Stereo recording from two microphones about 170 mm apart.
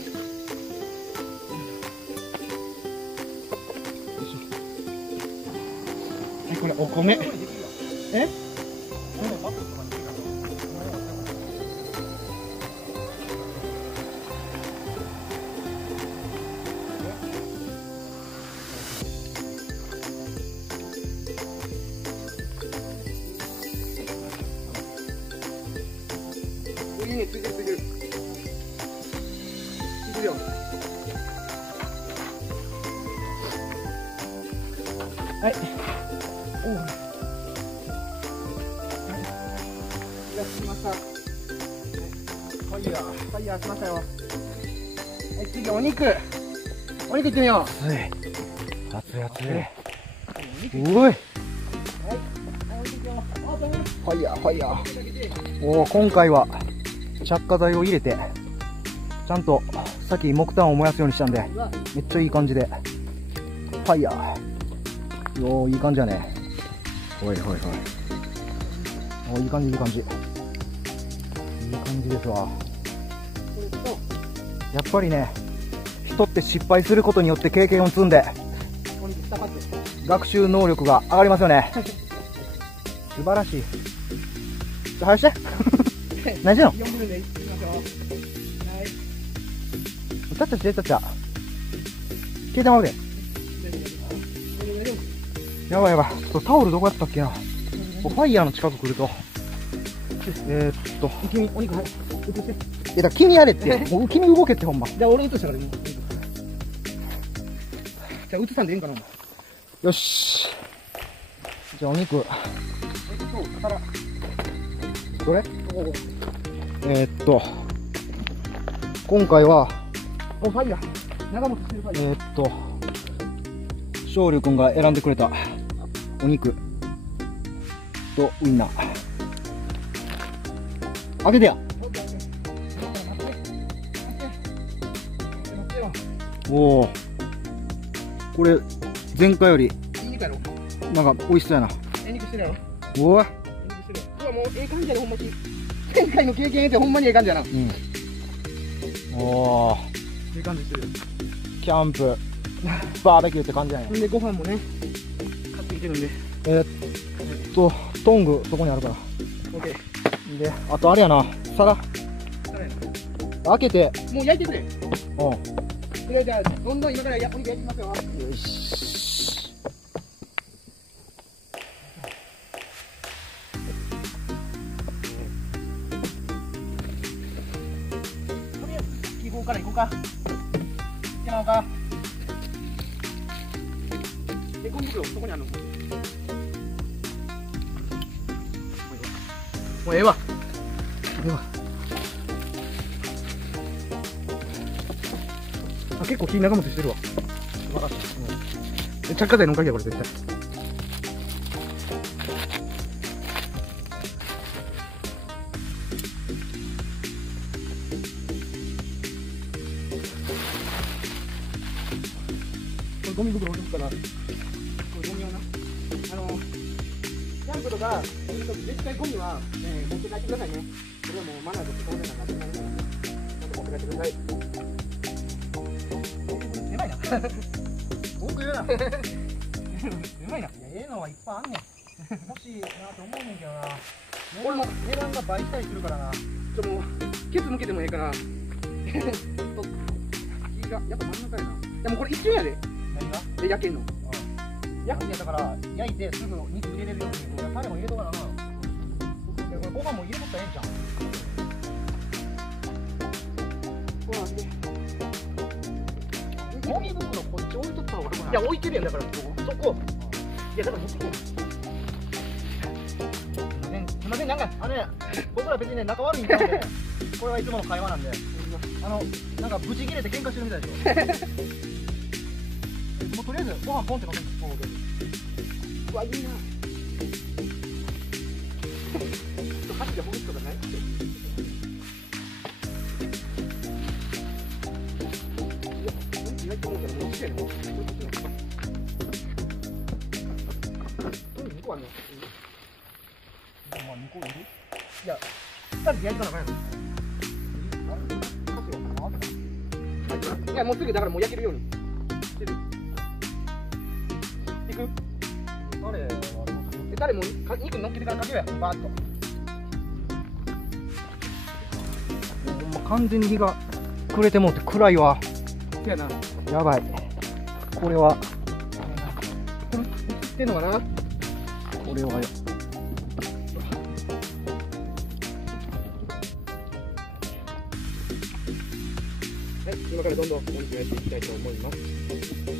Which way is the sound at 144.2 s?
50° right (ahead or behind).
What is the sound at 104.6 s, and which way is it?
Speech, centre (ahead or behind).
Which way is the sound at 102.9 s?
20° left (ahead or behind).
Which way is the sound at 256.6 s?
Centre (ahead or behind).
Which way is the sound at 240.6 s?
Centre (ahead or behind).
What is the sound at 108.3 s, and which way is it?
Speech, 60° right (ahead or behind).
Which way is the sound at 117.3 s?
25° left (ahead or behind).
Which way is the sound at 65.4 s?
25° right (ahead or behind).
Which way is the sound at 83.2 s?
5° left (ahead or behind).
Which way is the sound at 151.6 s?
35° left (ahead or behind).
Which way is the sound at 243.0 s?
Centre (ahead or behind).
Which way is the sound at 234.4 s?
10° right (ahead or behind).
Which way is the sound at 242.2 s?
10° right (ahead or behind).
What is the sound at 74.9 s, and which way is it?
Speech, 10° left (ahead or behind).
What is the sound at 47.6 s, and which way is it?
Speech, centre (ahead or behind).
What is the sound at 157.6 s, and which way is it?
Speech, 40° left (ahead or behind).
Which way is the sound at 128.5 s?
50° left (ahead or behind).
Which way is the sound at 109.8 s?
30° left (ahead or behind).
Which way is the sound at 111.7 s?
35° left (ahead or behind).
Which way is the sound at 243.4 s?
10° right (ahead or behind).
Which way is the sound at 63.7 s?
Centre (ahead or behind).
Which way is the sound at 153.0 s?
30° left (ahead or behind).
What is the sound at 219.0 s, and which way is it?
Speech, centre (ahead or behind).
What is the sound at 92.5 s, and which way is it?
Speech, 20° left (ahead or behind).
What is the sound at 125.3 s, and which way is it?
Speech, 65° left (ahead or behind).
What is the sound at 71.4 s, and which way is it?
Music, centre (ahead or behind).